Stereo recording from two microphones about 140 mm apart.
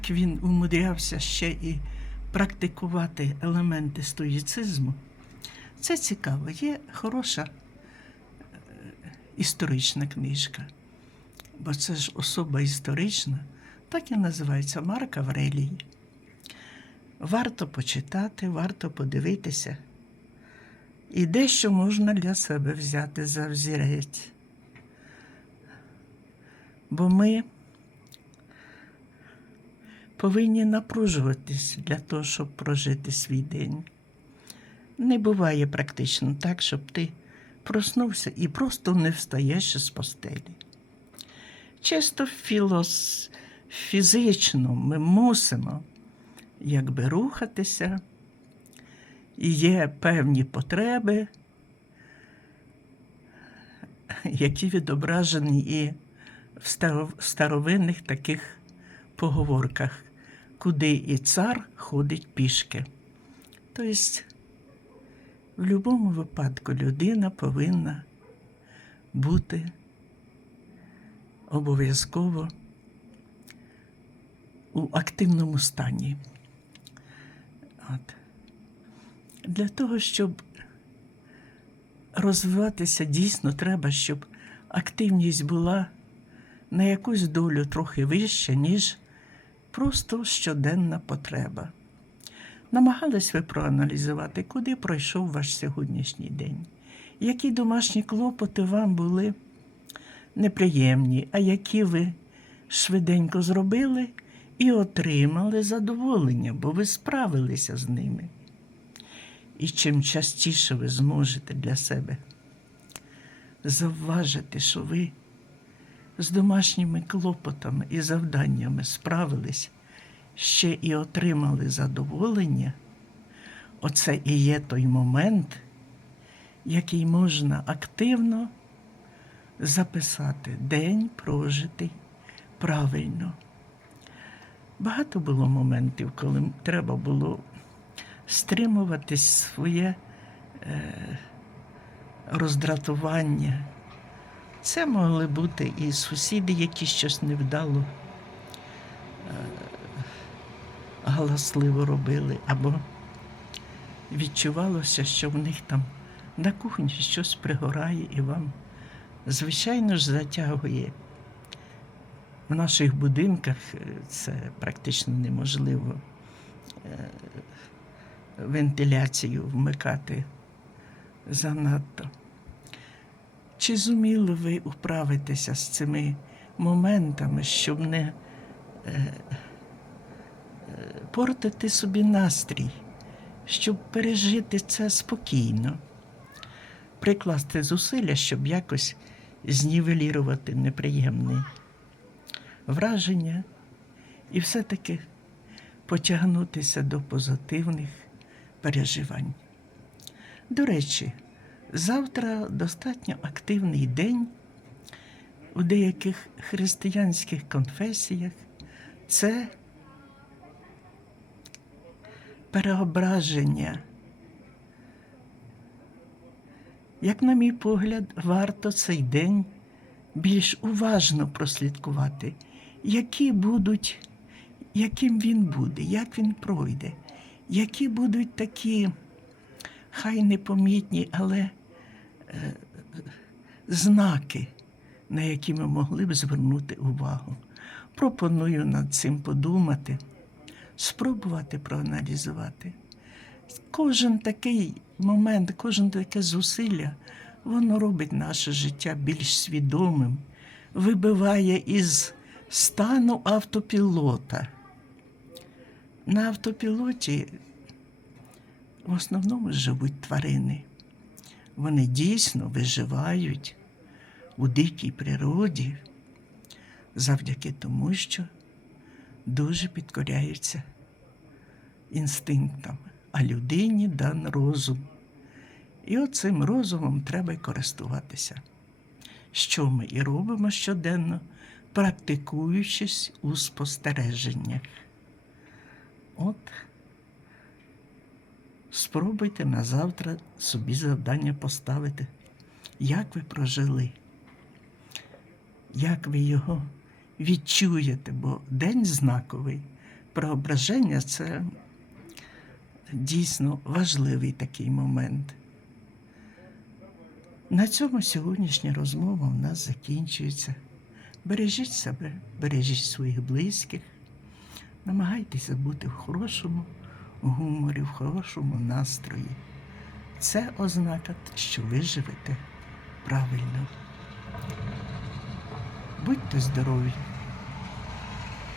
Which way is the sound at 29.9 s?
5° right (ahead or behind).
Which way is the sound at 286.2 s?
15° left (ahead or behind).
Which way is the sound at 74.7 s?
20° right (ahead or behind).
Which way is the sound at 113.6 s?
15° right (ahead or behind).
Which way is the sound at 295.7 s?
20° left (ahead or behind).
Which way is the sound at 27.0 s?
15° right (ahead or behind).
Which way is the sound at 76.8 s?
15° right (ahead or behind).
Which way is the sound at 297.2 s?
5° left (ahead or behind).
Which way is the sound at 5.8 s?
Centre (ahead or behind).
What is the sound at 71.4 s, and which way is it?
Speech, 20° right (ahead or behind).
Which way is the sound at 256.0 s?
5° left (ahead or behind).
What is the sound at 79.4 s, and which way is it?
Speech, 20° right (ahead or behind).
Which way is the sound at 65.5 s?
20° right (ahead or behind).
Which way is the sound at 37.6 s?
10° right (ahead or behind).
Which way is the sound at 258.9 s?
Centre (ahead or behind).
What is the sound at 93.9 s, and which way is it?
Speech, 15° right (ahead or behind).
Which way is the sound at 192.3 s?
10° left (ahead or behind).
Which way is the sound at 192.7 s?
10° right (ahead or behind).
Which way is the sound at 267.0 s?
Centre (ahead or behind).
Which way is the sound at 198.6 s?
5° left (ahead or behind).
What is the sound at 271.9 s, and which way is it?
Speech, centre (ahead or behind).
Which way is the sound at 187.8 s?
10° right (ahead or behind).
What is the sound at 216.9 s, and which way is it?
Speech, 5° right (ahead or behind).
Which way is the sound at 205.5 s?
5° right (ahead or behind).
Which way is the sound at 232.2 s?
5° left (ahead or behind).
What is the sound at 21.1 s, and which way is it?
Speech, 5° right (ahead or behind).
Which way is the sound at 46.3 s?
10° right (ahead or behind).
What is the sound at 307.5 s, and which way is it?
Speech, 20° left (ahead or behind).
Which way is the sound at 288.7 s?
10° left (ahead or behind).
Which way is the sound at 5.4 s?
15° left (ahead or behind).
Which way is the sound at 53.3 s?
10° right (ahead or behind).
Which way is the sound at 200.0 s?
Centre (ahead or behind).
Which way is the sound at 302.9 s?
Centre (ahead or behind).